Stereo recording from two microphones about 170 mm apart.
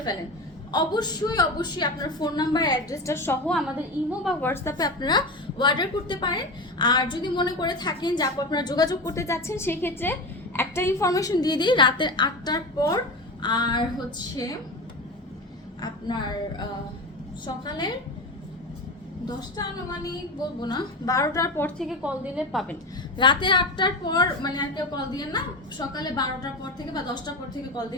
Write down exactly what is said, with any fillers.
ফেলেন। অবশ্যই অবশ্যই আপনার ফোন নাম্বার অ্যাড্রেসটা সহ আমাদের ইমো বা হোয়াটসঅ্যাপে আপনারা অর্ডার করতে পারেন। আর যদি মনে করে থাকেন যে আপু আপনারা যোগাযোগ করতে চাচ্ছেন, সেই ক্ষেত্রে একটা ইনফরমেশন দিয়ে দিই, রাতের আটটার পর আর হচ্ছে আপনার সকালের দশটা আনুমানিক বলবো না, বারোটার পর থেকে কল দিলে পাবেন। রাতের আটটার পর মানে আর কেউ কল দিয়ে না, সকালে বারোটার পর থেকে বা দশটার পর থেকে কল দিন।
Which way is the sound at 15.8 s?
25° left (ahead or behind).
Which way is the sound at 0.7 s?
25° left (ahead or behind).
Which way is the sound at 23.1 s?
30° left (ahead or behind).